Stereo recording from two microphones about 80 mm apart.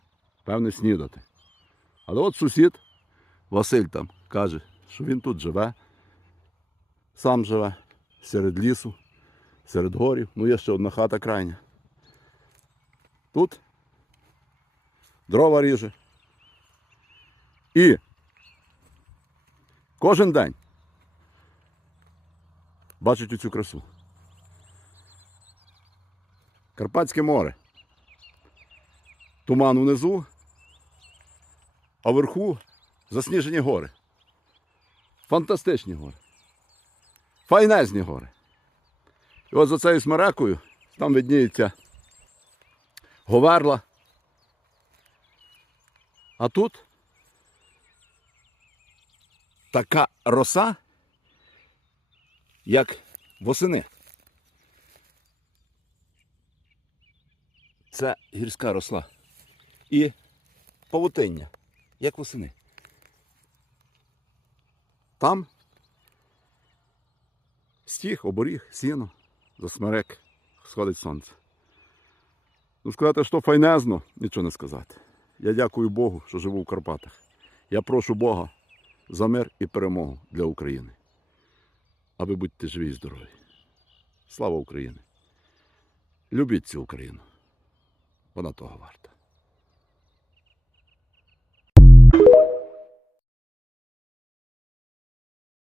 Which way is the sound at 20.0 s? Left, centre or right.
Left.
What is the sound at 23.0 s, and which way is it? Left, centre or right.
Speech, left.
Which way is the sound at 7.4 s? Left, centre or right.
Left.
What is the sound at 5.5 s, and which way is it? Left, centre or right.
Speech, centre.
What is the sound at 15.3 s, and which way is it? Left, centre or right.
Speech, left.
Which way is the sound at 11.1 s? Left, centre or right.
Left.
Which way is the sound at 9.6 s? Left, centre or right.
Left.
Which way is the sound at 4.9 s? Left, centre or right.
Left.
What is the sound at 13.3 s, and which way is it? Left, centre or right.
Speech, left.